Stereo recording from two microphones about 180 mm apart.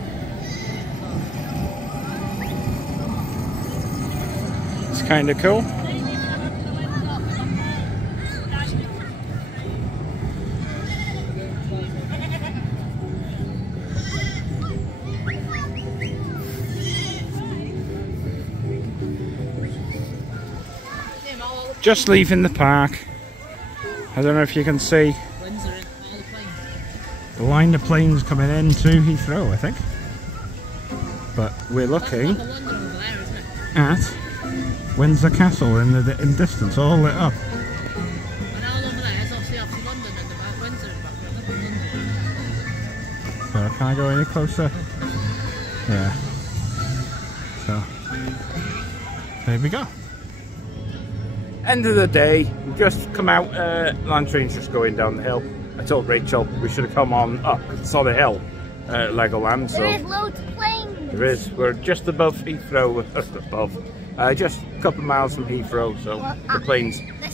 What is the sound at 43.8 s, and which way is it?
Speech, 10° left (ahead or behind).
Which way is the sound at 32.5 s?
70° right (ahead or behind).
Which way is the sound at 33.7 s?
5° left (ahead or behind).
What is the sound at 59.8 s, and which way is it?
A child's voice, 10° right (ahead or behind).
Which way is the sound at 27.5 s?
5° left (ahead or behind).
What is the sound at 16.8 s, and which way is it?
Goat, 60° left (ahead or behind).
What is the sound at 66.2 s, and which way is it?
Speech, 15° right (ahead or behind).